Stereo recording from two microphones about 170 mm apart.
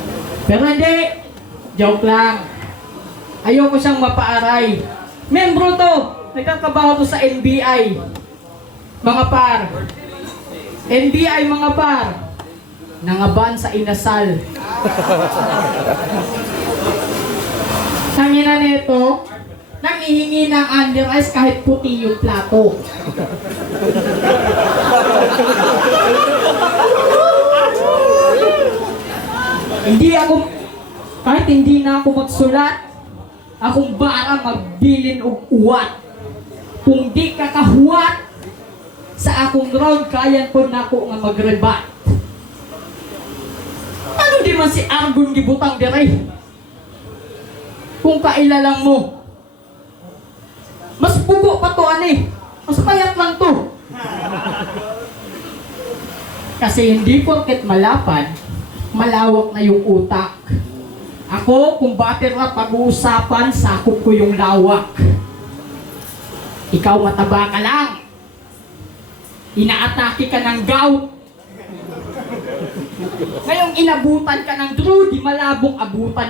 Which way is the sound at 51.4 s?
10° right (ahead or behind).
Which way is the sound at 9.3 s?
10° right (ahead or behind).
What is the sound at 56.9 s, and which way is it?
A woman's voice, 10° right (ahead or behind).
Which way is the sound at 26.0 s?
10° right (ahead or behind).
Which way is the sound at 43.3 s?
10° right (ahead or behind).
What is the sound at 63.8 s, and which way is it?
Speech, 30° right (ahead or behind).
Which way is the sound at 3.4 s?
10° right (ahead or behind).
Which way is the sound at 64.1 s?
15° right (ahead or behind).